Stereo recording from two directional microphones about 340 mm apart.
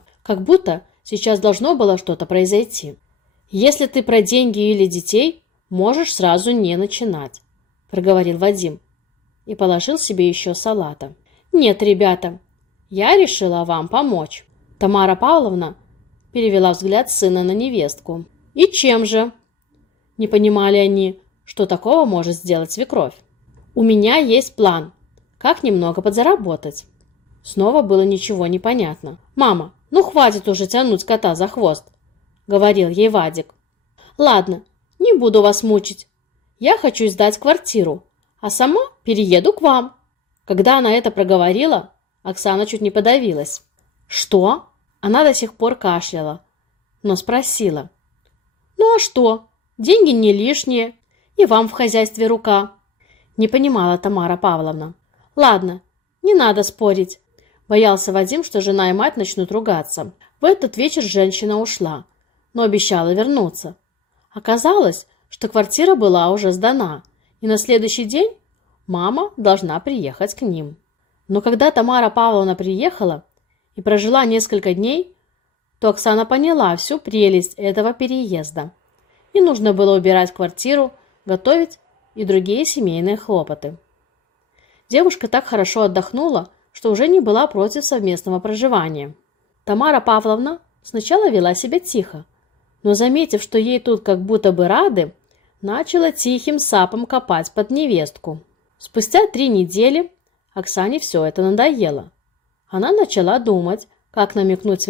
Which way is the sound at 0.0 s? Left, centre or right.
Centre.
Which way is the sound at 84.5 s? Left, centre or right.
Centre.